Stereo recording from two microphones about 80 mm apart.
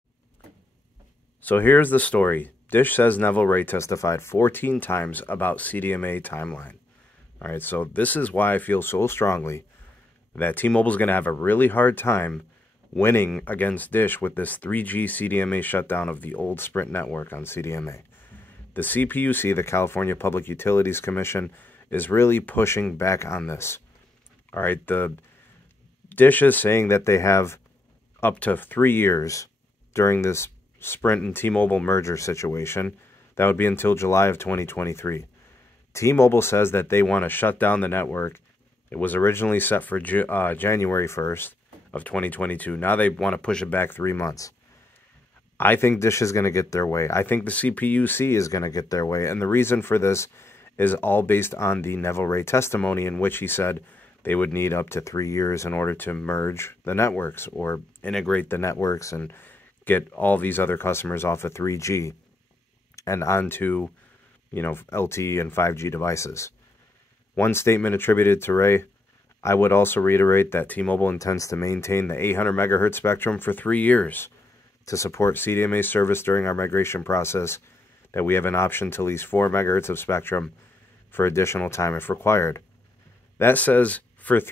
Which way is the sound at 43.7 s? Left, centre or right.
Left.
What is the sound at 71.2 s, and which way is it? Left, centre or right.
Speech, left.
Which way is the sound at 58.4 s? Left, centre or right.
Left.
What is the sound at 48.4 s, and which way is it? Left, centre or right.
Speech, left.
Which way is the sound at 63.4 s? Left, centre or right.
Left.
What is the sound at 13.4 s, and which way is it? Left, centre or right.
Speech, centre.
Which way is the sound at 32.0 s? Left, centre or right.
Left.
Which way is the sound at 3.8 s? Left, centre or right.
Left.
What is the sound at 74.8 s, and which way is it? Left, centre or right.
Speech, left.